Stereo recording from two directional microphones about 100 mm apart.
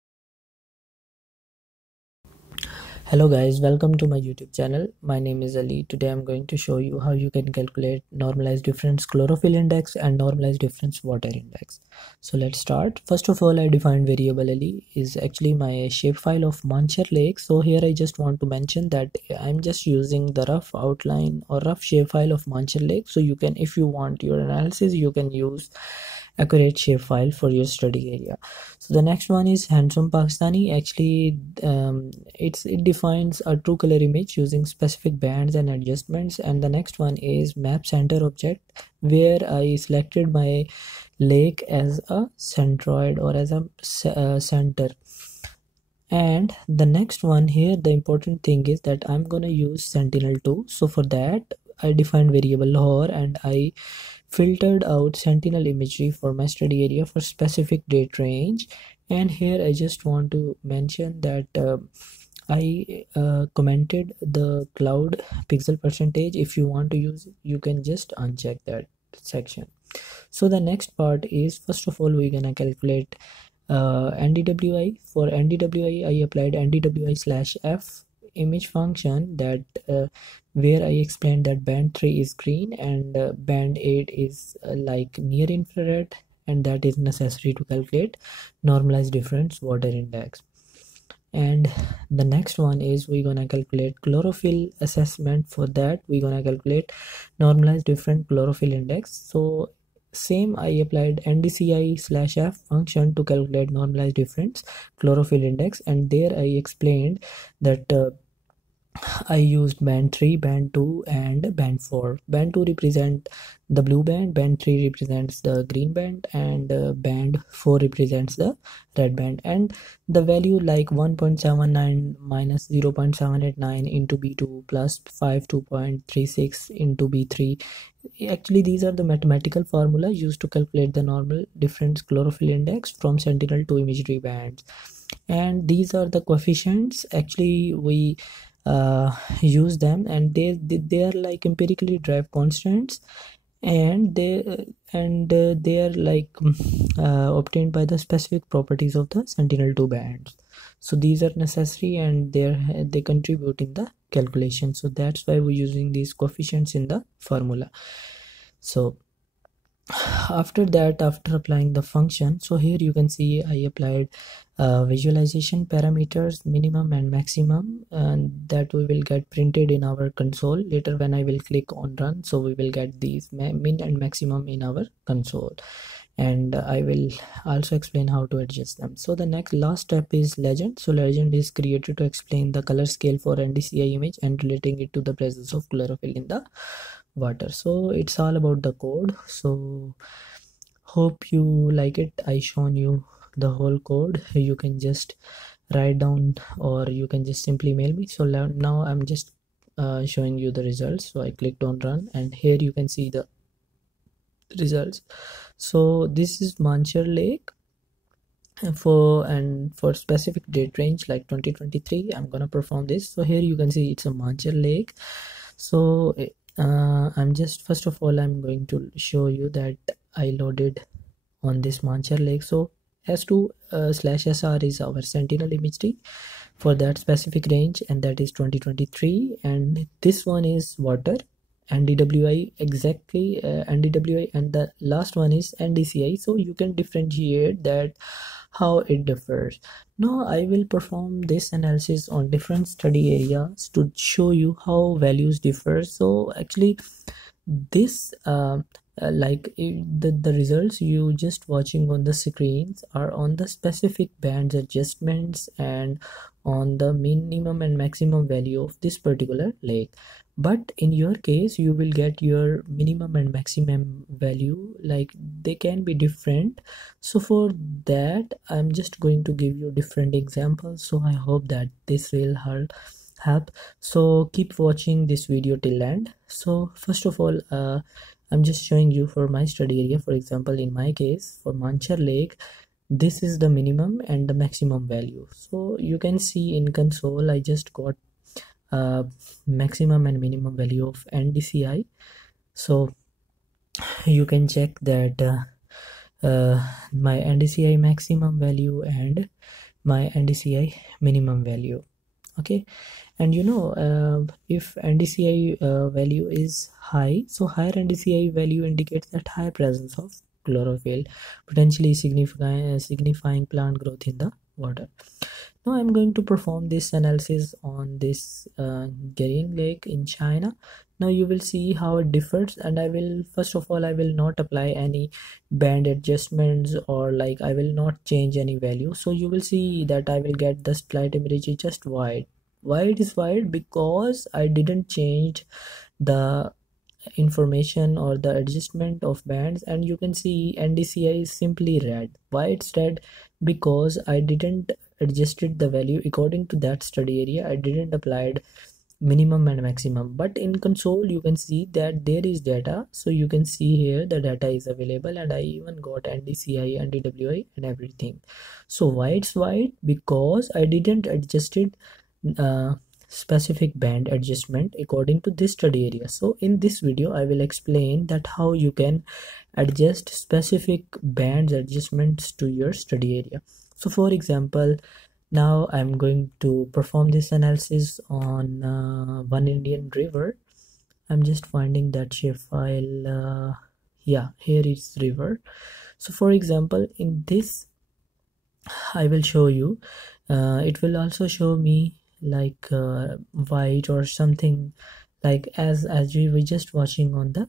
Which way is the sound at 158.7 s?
30° right (ahead or behind).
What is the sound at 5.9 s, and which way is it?
Speech, 20° right (ahead or behind).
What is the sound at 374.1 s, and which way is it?
Speech, 30° right (ahead or behind).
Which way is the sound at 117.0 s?
40° right (ahead or behind).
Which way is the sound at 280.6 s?
35° right (ahead or behind).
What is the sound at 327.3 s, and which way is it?
Speech, 35° right (ahead or behind).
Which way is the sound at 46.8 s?
35° right (ahead or behind).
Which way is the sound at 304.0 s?
35° right (ahead or behind).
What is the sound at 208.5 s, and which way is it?
Speech, 25° right (ahead or behind).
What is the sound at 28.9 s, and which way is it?
Speech, 25° right (ahead or behind).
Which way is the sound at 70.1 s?
25° right (ahead or behind).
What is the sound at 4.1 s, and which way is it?
Speech, 10° right (ahead or behind).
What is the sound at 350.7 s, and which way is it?
Speech, 25° right (ahead or behind).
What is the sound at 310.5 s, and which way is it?
Speech, 30° right (ahead or behind).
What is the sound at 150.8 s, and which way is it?
Speech, 25° right (ahead or behind).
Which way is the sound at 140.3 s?
35° right (ahead or behind).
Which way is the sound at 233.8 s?
30° right (ahead or behind).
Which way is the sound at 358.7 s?
25° right (ahead or behind).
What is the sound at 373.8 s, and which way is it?
Speech, 20° right (ahead or behind).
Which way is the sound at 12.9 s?
35° right (ahead or behind).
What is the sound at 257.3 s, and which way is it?
Speech, 30° right (ahead or behind).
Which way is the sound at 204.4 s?
40° right (ahead or behind).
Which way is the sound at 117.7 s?
35° right (ahead or behind).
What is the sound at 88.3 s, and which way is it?
Speech, 35° right (ahead or behind).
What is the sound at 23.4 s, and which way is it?
Speech, 35° right (ahead or behind).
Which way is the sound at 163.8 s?
40° right (ahead or behind).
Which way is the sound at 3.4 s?
5° right (ahead or behind).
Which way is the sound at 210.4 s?
30° right (ahead or behind).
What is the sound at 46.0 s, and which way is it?
Speech, 40° right (ahead or behind).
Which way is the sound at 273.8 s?
25° right (ahead or behind).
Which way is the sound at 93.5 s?
30° right (ahead or behind).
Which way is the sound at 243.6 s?
40° right (ahead or behind).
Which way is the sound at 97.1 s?
20° right (ahead or behind).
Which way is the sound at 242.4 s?
5° right (ahead or behind).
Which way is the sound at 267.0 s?
35° right (ahead or behind).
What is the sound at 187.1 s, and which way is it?
Speech, 30° right (ahead or behind).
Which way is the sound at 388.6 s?
30° right (ahead or behind).